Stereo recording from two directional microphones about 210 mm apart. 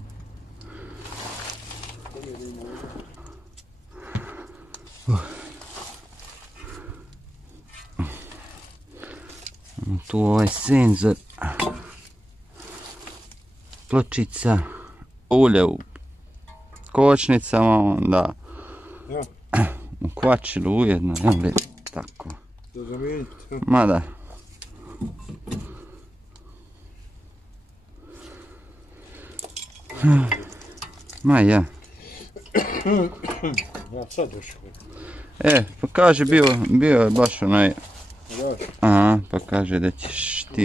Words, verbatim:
Tu ovaj senzor, pločica, ulje u kočnicama, onda u kvačilu ujedno, jel' tako. Ma da. Ma ja. E, pa kaže bio, bio je baš onaj... Aha, pa kaže da ćeš ti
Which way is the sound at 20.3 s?
5° right (ahead or behind).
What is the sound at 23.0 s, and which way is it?
Speech, 45° left (ahead or behind).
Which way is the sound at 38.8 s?
10° right (ahead or behind).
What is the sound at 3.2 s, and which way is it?
Livestock, 5° right (ahead or behind).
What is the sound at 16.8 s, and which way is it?
Speech, 5° right (ahead or behind).